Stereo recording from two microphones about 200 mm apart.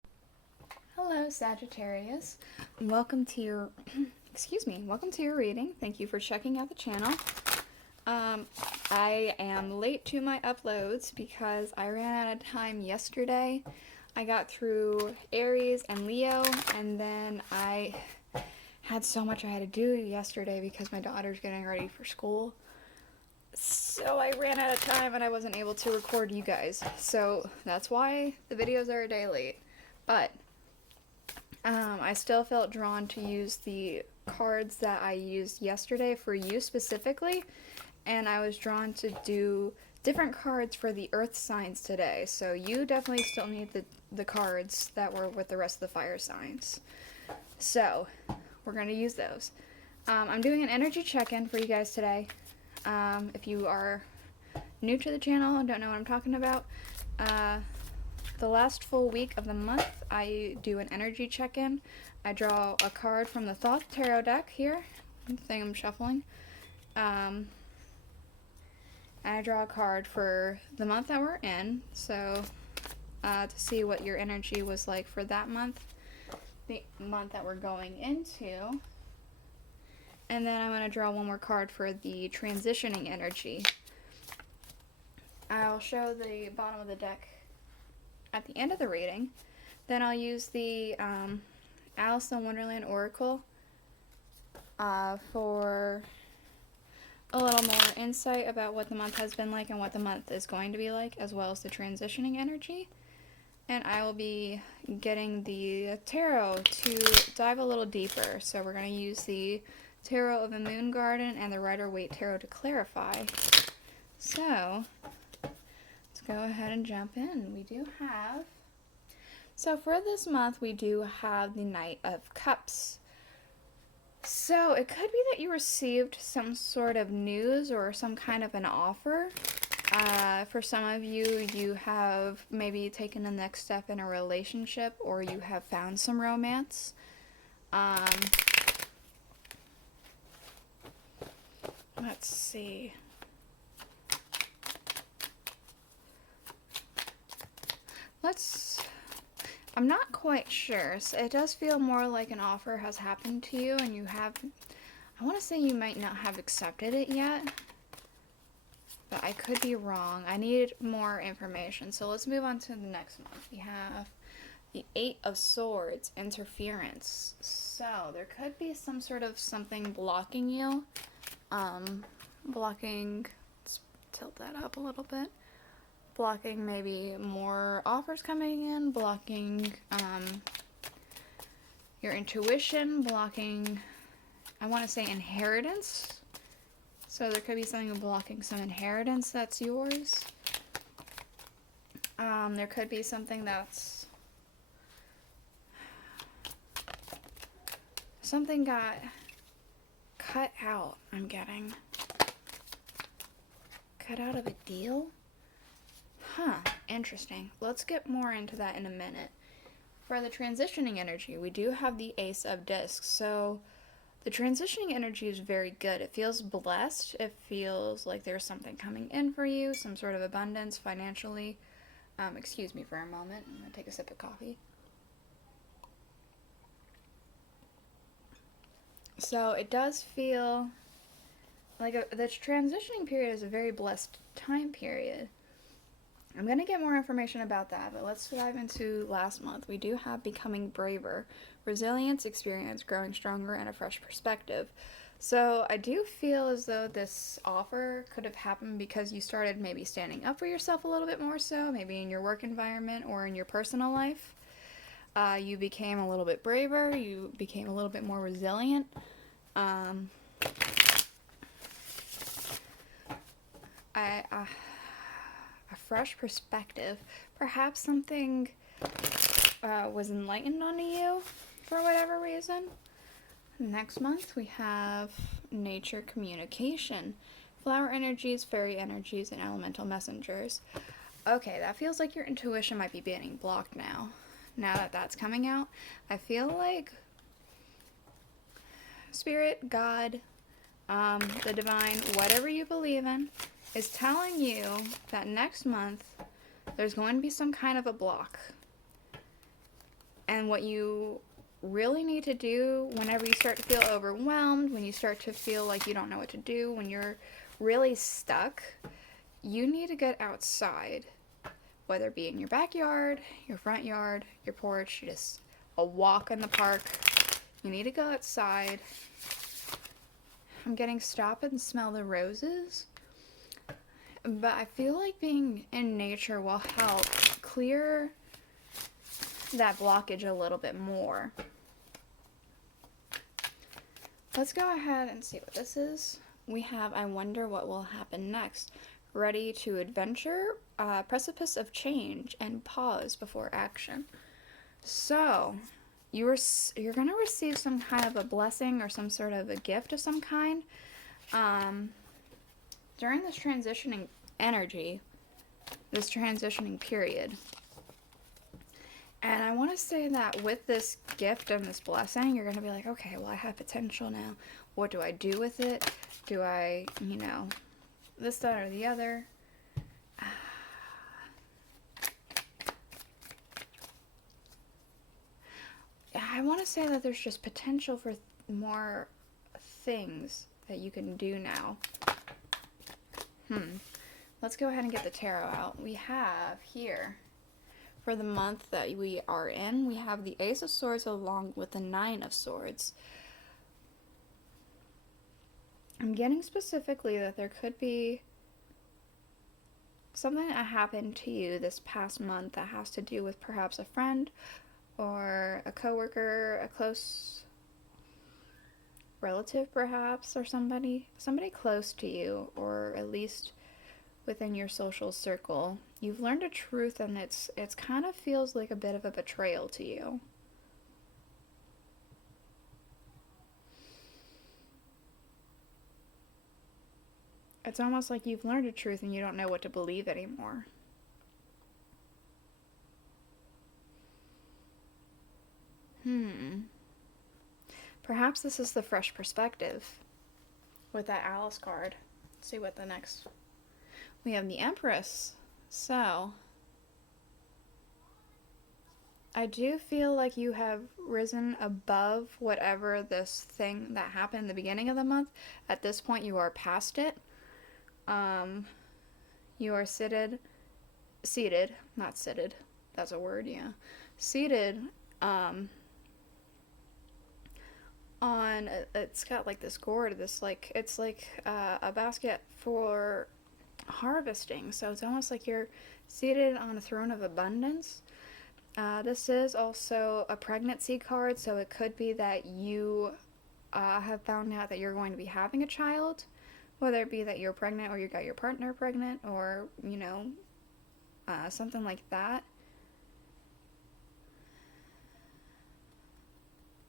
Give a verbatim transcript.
Hello, Sagittarius. Welcome to your, excuse me, welcome to your reading. Thank you for checking out the channel. Um, I am late to my uploads because I ran out of time yesterday. I got through Aries and Leo, and then I had so much I had to do yesterday because my daughter's getting ready for school. So I ran out of time and I wasn't able to record you guys. So that's why the videos are a day late. But um, I still felt drawn to use the cards that I used yesterday for you specifically. And I was drawn to do different cards for the earth signs today. So you definitely still need the, the cards that were with the rest of the fire signs. So we're going to use those. Um, I'm doing an energy check-in for you guys today. Um, if you are new to the channel and don't know what I'm talking about, uh, the last full week of the month I do an energy check-in. I draw a card from the Thoth Tarot deck here, the thing I'm shuffling. Um, and I draw a card for the month that we're in, so uh, to see what your energy was like for that month, the month that we're going into. And then I'm going to draw one more card for the transitioning energy. I'll show the bottom of the deck at the end of the reading. Then I'll use the um, Alice in Wonderland Oracle uh, for a little more insight about what the month has been like and what the month is going to be like, as well as the transitioning energy. And I will be getting the tarot to dive a little deeper. So we're going to use the Tarot of the Moon Garden and the Rider-Waite Tarot to clarify. So let's go ahead and jump in. We do have, so for this month we do have the Knight of Cups. So it could be that you received some sort of news or some kind of an offer. Uh, for some of you, you have maybe taken the next step in a relationship, or you have found some romance. Um, let's see. Let's, I'm not quite sure. So it does feel more like an offer has happened to you, and you have, I want to say you might not have accepted it yet. But I could be wrong. I need more information. So let's move on to the next month. We have the Eight of Swords, interference. So there could be some sort of something blocking you. Um, blocking, let's tilt that up a little bit. Blocking maybe more offers coming in. Blocking um, your intuition. Blocking, I want to say inheritance. So there could be something blocking some inheritance that's yours. Um, there could be something that's... Something got cut out, I'm getting. Cut out of a deal? Huh, interesting. Let's get more into that in a minute. For the transitioning energy, we do have the Ace of Discs. So the transitioning energy is very good. It feels blessed. It feels like there's something coming in for you, some sort of abundance financially. Um, excuse me for a moment. I'm going to take a sip of coffee. So it does feel like a, the transitioning period is a very blessed time period. I'm going to get more information about that, but let's dive into last month. We do have becoming braver, resilience, experience, growing stronger, and a fresh perspective. So I do feel as though this offer could have happened because you started maybe standing up for yourself a little bit more so, maybe in your work environment or in your personal life. Uh, you became a little bit braver, you became a little bit more resilient. Um... I, uh, a fresh perspective. Perhaps something uh, was enlightened onto you for whatever reason. Next month we have nature communication. Flower energies, fairy energies, and elemental messengers. Okay, that feels like your intuition might be getting blocked now. Now that that's coming out, I feel like Spirit, God, um, the divine, whatever you believe in, is telling you that next month there's going to be some kind of a block. And what you really need to do whenever you start to feel overwhelmed, when you start to feel like you don't know what to do, when you're really stuck, you need to get outside, whether it be in your backyard, your front yard, your porch, just a walk in the park. You need to go outside. I'm getting stop and smell the roses, but I feel like being in nature will help clear that blockage a little bit more. Let's go ahead and see what this is. We have, I wonder what will happen next. Ready to adventure, uh, precipice of change, and pause before action. So, you were, you're going to receive some kind of a blessing or some sort of a gift of some kind. Um, during this transitioning energy, this transitioning period. And I want to say that with this gift and this blessing, you're going to be like, okay, well, I have potential now. What do I do with it? Do I, you know, this, that, or the other? I want to say that there's just potential for th- more things that you can do now. Hmm. Let's go ahead and get the tarot out. We have here, for the month that we are in, we have the Ace of Swords along with the Nine of Swords. I'm getting specifically that there could be something that happened to you this past month that has to do with perhaps a friend or a coworker, a close relative perhaps, or somebody, somebody close to you, or at least within your social circle. You've learned a truth and it's it's kind of feels like a bit of a betrayal to you. It's almost like you've learned a truth and you don't know what to believe anymore. Hmm. Perhaps this is the fresh perspective with that Alice card. Let's see what the next... We have the Empress. So, I do feel like you have risen above whatever this thing that happened in the beginning of the month. At this point, you are past it. Um, you are seated, seated, not seated, that's a word, yeah, seated, um, on, it's got like this gourd, this like, it's like uh, a basket for harvesting, so it's almost like you're seated on a throne of abundance. Uh, this is also a pregnancy card, so it could be that you uh, have found out that you're going to be having a child, whether it be that you're pregnant or you got your partner pregnant, or, you know, uh, something like that.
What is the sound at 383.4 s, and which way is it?
Speech, 50° left (ahead or behind).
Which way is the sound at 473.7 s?
45° left (ahead or behind).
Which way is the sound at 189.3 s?
50° left (ahead or behind).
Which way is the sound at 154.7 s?
45° left (ahead or behind).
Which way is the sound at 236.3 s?
45° left (ahead or behind).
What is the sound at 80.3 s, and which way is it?
A woman's voice, 40° left (ahead or behind).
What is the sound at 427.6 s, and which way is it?
Speech, 40° left (ahead or behind).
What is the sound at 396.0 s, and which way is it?
Speech, 35° left (ahead or behind).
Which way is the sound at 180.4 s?
10° left (ahead or behind).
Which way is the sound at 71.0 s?
45° left (ahead or behind).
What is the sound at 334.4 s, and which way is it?
Speech, 50° left (ahead or behind).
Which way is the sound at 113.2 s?
10° left (ahead or behind).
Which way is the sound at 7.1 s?
10° left (ahead or behind).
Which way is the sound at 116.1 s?
35° left (ahead or behind).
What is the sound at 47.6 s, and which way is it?
Speech, 40° left (ahead or behind).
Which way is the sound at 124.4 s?
50° left (ahead or behind).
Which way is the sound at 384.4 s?
50° left (ahead or behind).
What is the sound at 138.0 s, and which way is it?
Shuffling cards, 10° left (ahead or behind).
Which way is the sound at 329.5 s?
45° left (ahead or behind).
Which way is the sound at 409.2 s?
40° left (ahead or behind).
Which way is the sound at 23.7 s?
30° left (ahead or behind).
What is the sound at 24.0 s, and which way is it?
Speech, 30° left (ahead or behind).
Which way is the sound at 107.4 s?
35° left (ahead or behind).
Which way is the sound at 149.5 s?
45° left (ahead or behind).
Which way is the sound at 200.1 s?
45° left (ahead or behind).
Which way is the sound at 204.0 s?
45° left (ahead or behind).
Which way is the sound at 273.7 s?
55° left (ahead or behind).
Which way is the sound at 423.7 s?
45° left (ahead or behind).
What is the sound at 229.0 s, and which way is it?
Speech, 30° left (ahead or behind).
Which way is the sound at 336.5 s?
30° left (ahead or behind).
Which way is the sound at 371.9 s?
15° left (ahead or behind).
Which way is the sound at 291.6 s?
40° left (ahead or behind).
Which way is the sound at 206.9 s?
40° left (ahead or behind).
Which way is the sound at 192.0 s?
45° left (ahead or behind).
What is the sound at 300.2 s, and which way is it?
Speech, 45° left (ahead or behind).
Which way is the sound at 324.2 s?
50° left (ahead or behind).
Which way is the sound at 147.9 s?
45° left (ahead or behind).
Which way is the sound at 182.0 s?
50° left (ahead or behind).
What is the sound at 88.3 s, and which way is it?
A woman's voice, 45° left (ahead or behind).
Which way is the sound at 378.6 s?
45° left (ahead or behind).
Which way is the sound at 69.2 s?
45° left (ahead or behind).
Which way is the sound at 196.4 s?
10° left (ahead or behind).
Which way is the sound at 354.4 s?
35° left (ahead or behind).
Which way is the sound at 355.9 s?
45° left (ahead or behind).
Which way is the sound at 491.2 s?
45° left (ahead or behind).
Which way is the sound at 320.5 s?
45° left (ahead or behind).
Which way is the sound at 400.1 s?
40° left (ahead or behind).